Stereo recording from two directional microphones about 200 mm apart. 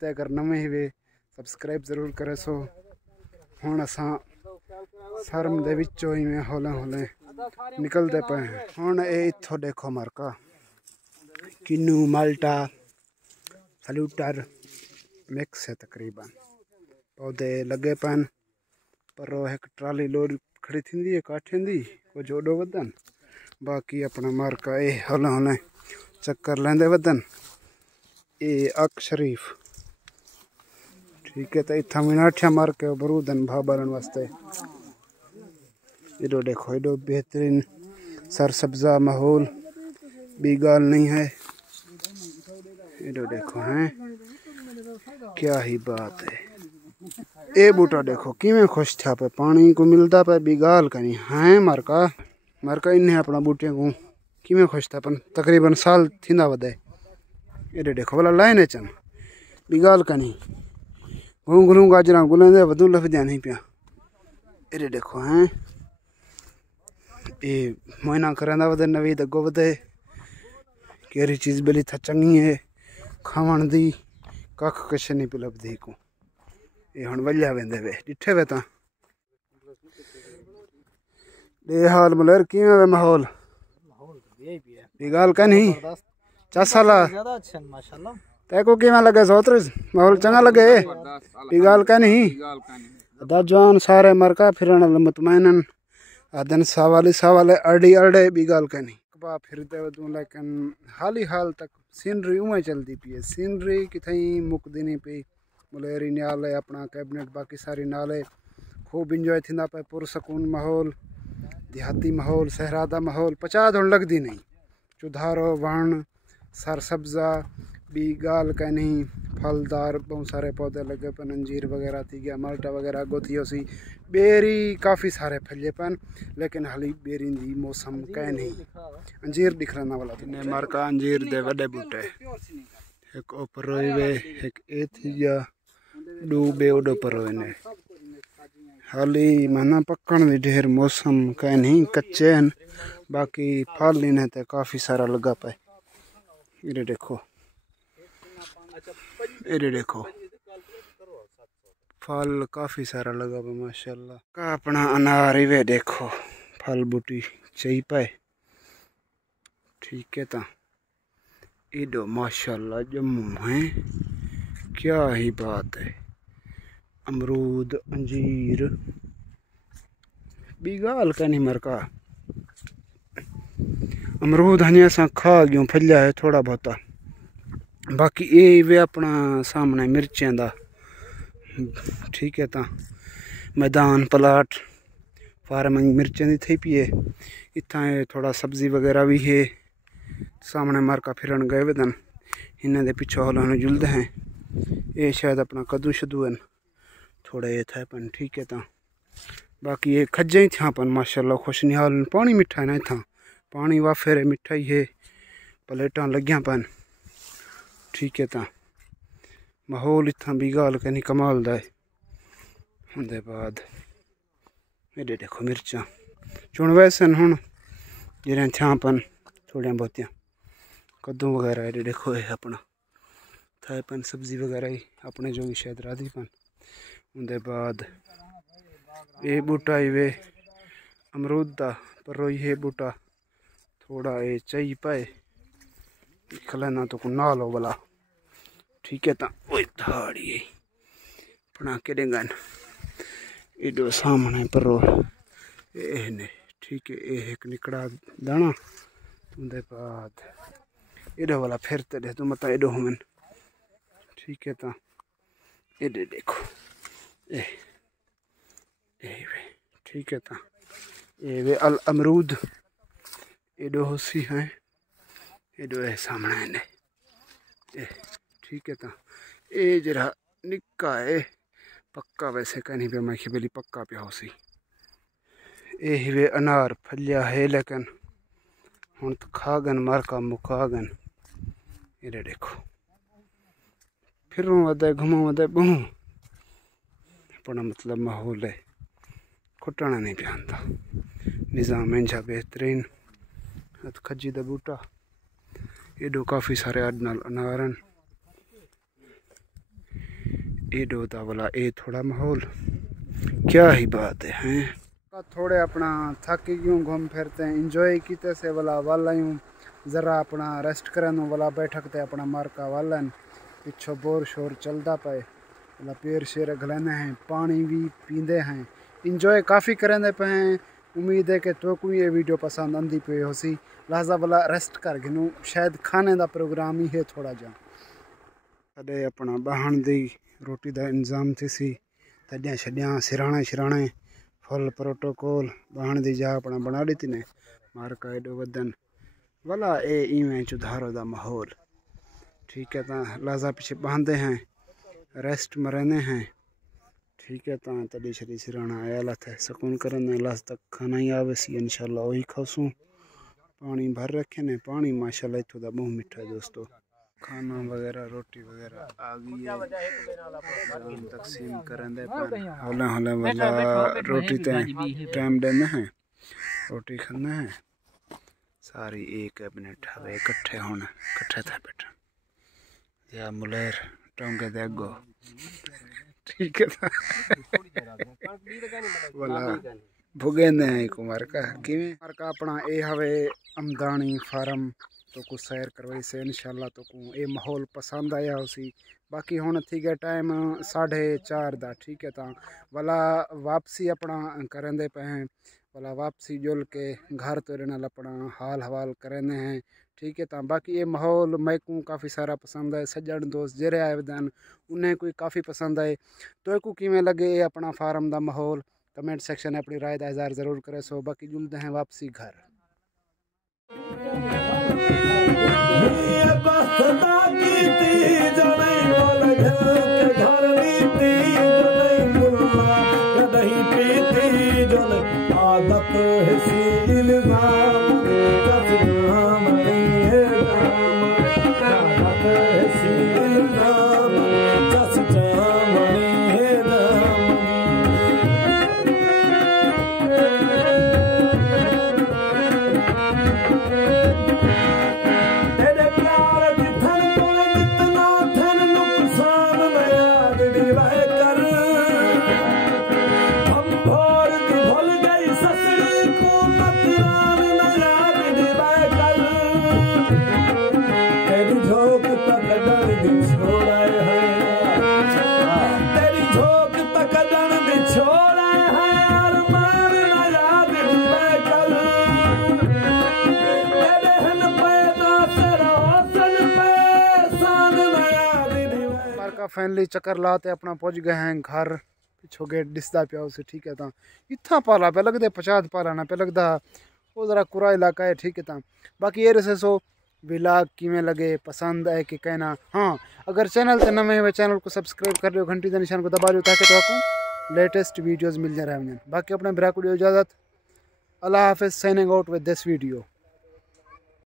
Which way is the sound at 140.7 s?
10° right (ahead or behind).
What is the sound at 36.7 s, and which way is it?
Speech, 5° right (ahead or behind).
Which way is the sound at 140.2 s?
40° right (ahead or behind).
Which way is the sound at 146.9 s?
15° right (ahead or behind).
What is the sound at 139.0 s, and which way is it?
Speech, 15° right (ahead or behind).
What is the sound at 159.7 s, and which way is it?
Speech, 15° left (ahead or behind).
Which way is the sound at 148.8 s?
55° left (ahead or behind).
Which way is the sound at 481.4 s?
Centre (ahead or behind).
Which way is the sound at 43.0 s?
Centre (ahead or behind).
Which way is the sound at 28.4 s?
5° left (ahead or behind).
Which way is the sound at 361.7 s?
5° right (ahead or behind).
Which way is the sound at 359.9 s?
20° left (ahead or behind).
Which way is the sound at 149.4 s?
Centre (ahead or behind).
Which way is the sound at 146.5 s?
Centre (ahead or behind).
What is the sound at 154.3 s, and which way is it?
Speech, 15° left (ahead or behind).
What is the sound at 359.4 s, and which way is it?
Speech, 10° left (ahead or behind).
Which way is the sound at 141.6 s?
15° left (ahead or behind).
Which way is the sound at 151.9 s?
5° left (ahead or behind).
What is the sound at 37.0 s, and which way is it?
Speech, 15° right (ahead or behind).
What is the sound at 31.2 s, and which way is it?
Speech, 10° left (ahead or behind).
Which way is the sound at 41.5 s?
5° left (ahead or behind).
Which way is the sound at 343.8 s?
5° left (ahead or behind).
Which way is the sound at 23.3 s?
Centre (ahead or behind).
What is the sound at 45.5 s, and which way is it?
Speech, 15° left (ahead or behind).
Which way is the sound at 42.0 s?
35° left (ahead or behind).